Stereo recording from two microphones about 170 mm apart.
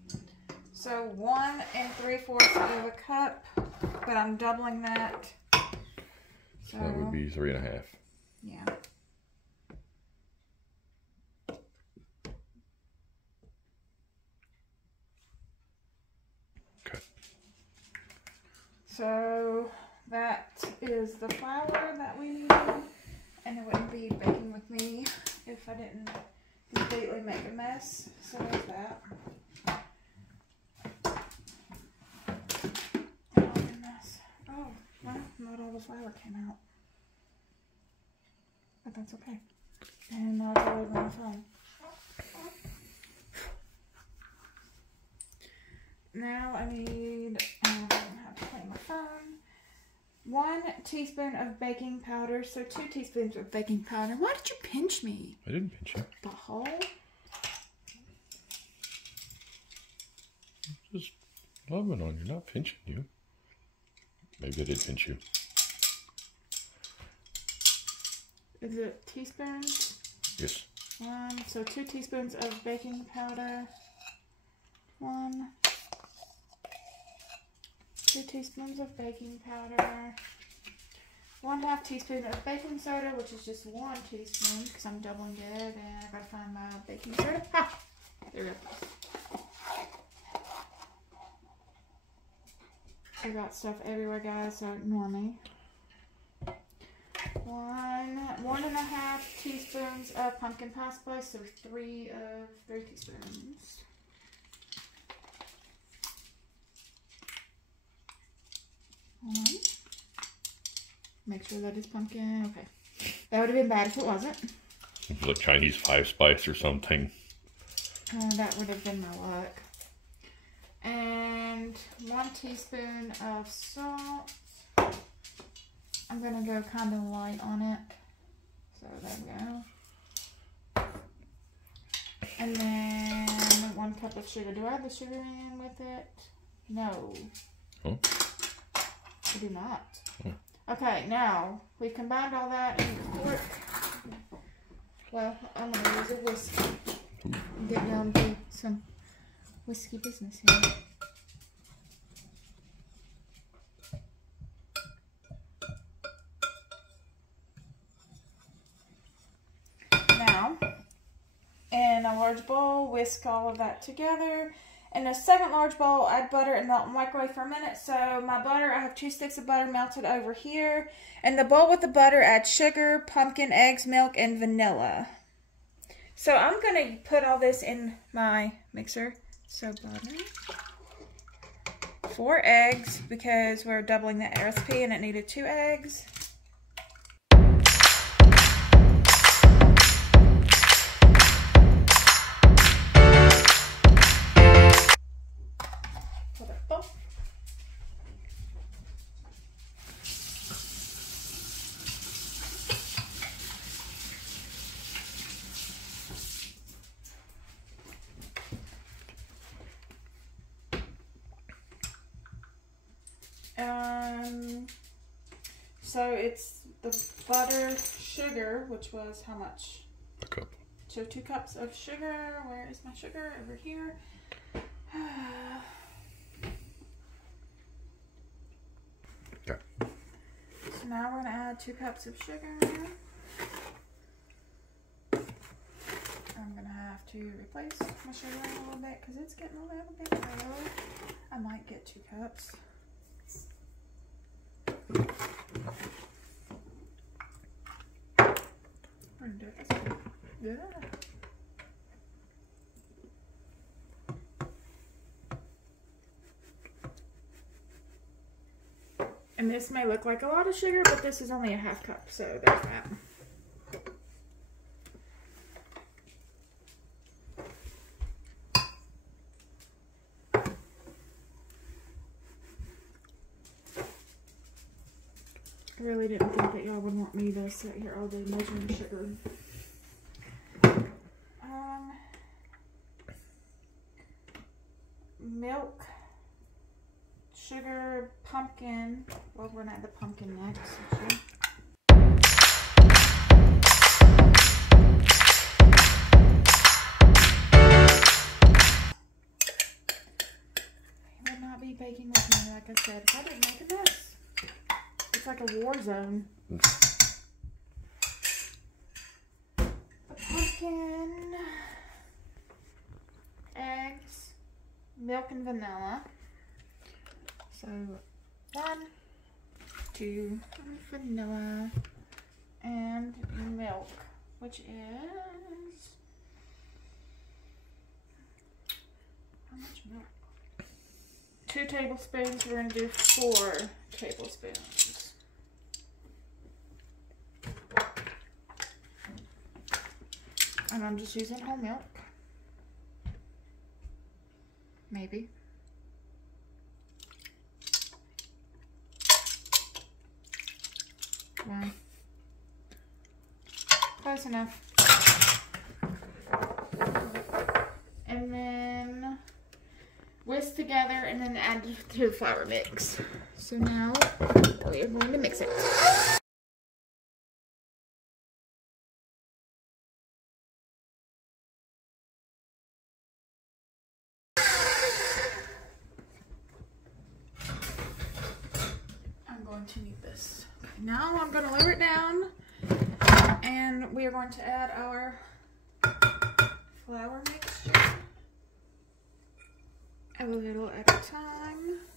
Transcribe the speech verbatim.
So one and three fourths of a cup, but I'm doubling that. So that would be three and a half. Yeah. Okay. So that is the flour that we need, and it wouldn't be baking with me if I didn't completely make a mess. So there's that. Oh goodness. Oh, well, not all the flour came out. But that's okay. And now it's always on the phone. Now I need, um, I have to clean my phone. One teaspoon of baking powder. So two teaspoons of baking powder. Why did you pinch me? I didn't pinch you. The whole? Just loving on you, not pinching you. Maybe I did pinch you. Is it teaspoons? Yes. One, so two teaspoons of baking powder. One. Two teaspoons of baking powder. One half teaspoon of baking soda, which is just one teaspoon because I'm doubling it, and I gotta find my baking soda. Ha! There it is. I got stuff everywhere, guys, so ignore me. One, one and a half teaspoons of pumpkin pie spice, so three of three teaspoons. One. Make sure that it's pumpkin. Okay. That would have been bad if it wasn't. It was like Chinese five spice or something. Uh, that would have been my luck. And one teaspoon of salt. I'm going to go kind of light on it. So there we go. And then one cup of sugar. Do I have the sugar in with it? No. Oh. I do not. Oh. Okay, now we've combined all that in the quart. Well, I'm going to use a whisk. Get down to some whiskey business here. Now, in a large bowl, whisk all of that together. In a second large bowl, add butter and melt in the microwave for a minute. So my butter, I have two sticks of butter melted over here. In the bowl with the butter, add sugar, pumpkin, eggs, milk, and vanilla. So I'm going to put all this in my mixer. So butter. Four eggs because we're doubling the recipe and it needed two eggs. Um, so it's the butter, sugar, which was how much? A cup. So two cups of sugar. Where is my sugar? Over here. Okay. So now we're gonna add two cups of sugar. I'm gonna have to replace my sugar a little bit because it's getting a little bit low. I might get two cups. We're gonna do it this way. Yeah. And this may look like a lot of sugar, but this is only a half cup, so there's that. I really didn't think that y'all would want me to sit here all day measuring sugar. Um, milk, sugar, pumpkin. Well, we're not the pumpkin next. Okay. I would not be baking with me, like I said, if I didn't make a mess. It's like a war zone. A pumpkin, eggs, milk and vanilla. So one, two, vanilla, and milk, which is how much milk? Two tablespoons. We're gonna do four tablespoons. And I'm just using whole milk. Maybe. One. Close enough. And then whisk together and then add to the flour mix. So now we're going to mix it. To need this. Okay, now I'm going to lower it down and we are going to add our flour mixture a little at a time.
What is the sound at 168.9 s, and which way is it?
Speech, 40° left (ahead or behind).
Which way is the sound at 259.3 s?
40° right (ahead or behind).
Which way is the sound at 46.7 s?
25° left (ahead or behind).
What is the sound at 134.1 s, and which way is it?
Speech, 40° left (ahead or behind).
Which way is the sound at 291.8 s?
Centre (ahead or behind).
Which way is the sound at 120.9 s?
50° left (ahead or behind).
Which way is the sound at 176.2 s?
80° left.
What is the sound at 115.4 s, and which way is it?
Speech, 35° left (ahead or behind).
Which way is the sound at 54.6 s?
75° left (ahead or behind).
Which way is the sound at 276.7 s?
45° right (ahead or behind).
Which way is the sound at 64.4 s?
40° left (ahead or behind).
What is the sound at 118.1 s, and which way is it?
Speech, 50° left (ahead or behind).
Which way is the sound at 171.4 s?
90° left.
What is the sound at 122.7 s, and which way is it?
Speech, 45° left (ahead or behind).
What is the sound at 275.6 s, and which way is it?
Dishes, 45° right (ahead or behind).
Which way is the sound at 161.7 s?
45° left (ahead or behind).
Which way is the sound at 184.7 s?
75° left (ahead or behind).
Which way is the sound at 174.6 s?
45° left (ahead or behind).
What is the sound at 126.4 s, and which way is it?
Speech, 35° left (ahead or behind).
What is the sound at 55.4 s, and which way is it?
Speech, 40° left (ahead or behind).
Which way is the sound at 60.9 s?
45° left (ahead or behind).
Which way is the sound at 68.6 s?
65° left (ahead or behind).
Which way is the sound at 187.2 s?
Centre (ahead or behind).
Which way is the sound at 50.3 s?
35° left (ahead or behind).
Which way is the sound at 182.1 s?
85° left.